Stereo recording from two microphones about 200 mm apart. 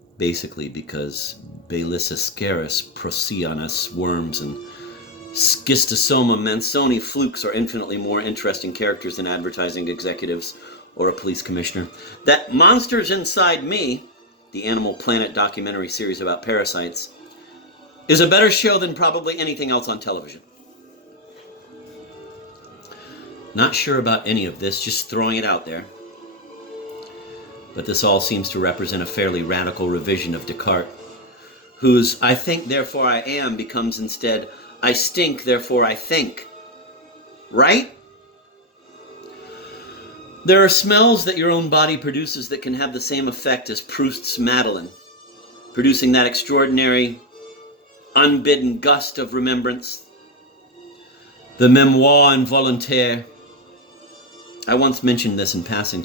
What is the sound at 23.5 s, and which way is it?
Speech, 55° left (ahead or behind).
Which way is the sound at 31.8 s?
55° left (ahead or behind).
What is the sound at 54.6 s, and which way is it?
Speech, 55° left (ahead or behind).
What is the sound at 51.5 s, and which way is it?
Speech, 55° left (ahead or behind).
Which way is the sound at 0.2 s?
55° left (ahead or behind).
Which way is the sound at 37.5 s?
55° left (ahead or behind).